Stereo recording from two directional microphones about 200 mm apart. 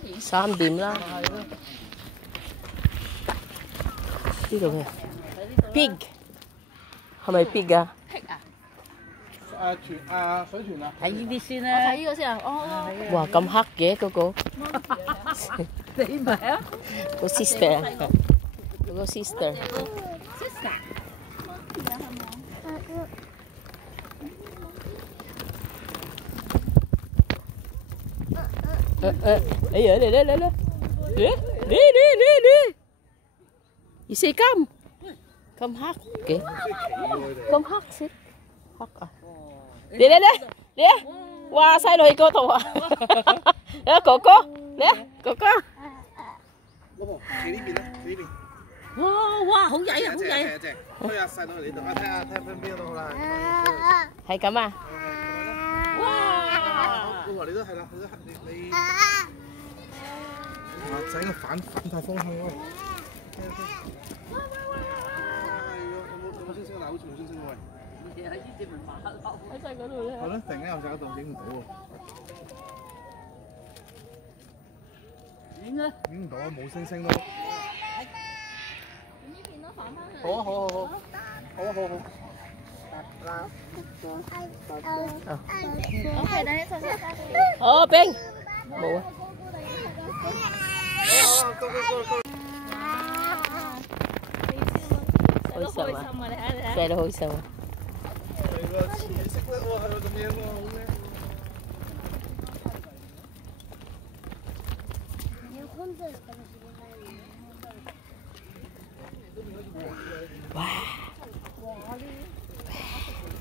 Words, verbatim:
Xám tìm ra. Dito ba? Pig. 係咪 pig 啊 ？pig 啊？誒船啊水豚啊。睇呢啲先啦。我睇呢個先啊。哦。哇，咁黑嘅嗰個。你唔係啊？個 sister 啊，嗰個 sister。sister。誒誒，哎呀，嚟嚟嚟嚟，嚟嚟嚟嚟，二四金。咁黑嘅，咁黑色，黑啊！嚟嚟嚟嚟啊！哇，細路喺嗰度啊！嚟啊，哥哥，嚟啊，哥哥。老婆，企呢邊啦，企呢邊。哇哇，好曳啊，好曳啊！推下細路嚟呢度，睇下睇下邊邊度好啦。係咁啊！哇！老婆你都係啦，你都你你。哇！仔個反反太方向喎。冇星星嗱，好似冇星星喎。你喺呢隻咪馬騮喺晒嗰度咧。係咯，突然間有晒嗰度影唔到喎。影啊！影唔到啊，冇星星咯。呢邊都反翻去。好啊，好好好。好啊，好好。OK，等一陣先。好，冰。冇啊。好，高高高高。開心啊！細佬開心啊！係喎，似識得喎，係喎咁樣喎，好咩？哇！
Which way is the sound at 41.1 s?
50° left (ahead or behind).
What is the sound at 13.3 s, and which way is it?
Speech, 25° left (ahead or behind).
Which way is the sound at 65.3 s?
60° left (ahead or behind).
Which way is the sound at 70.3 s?
65° left (ahead or behind).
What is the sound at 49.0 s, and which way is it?
Speech, 65° left (ahead or behind).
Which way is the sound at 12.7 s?
10° left (ahead or behind).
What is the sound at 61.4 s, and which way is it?
Speech, 70° left (ahead or behind).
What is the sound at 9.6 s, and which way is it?
Speech, 25° right (ahead or behind).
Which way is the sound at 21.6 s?
30° left (ahead or behind).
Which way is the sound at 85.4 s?
50° left (ahead or behind).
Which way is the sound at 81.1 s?
50° left (ahead or behind).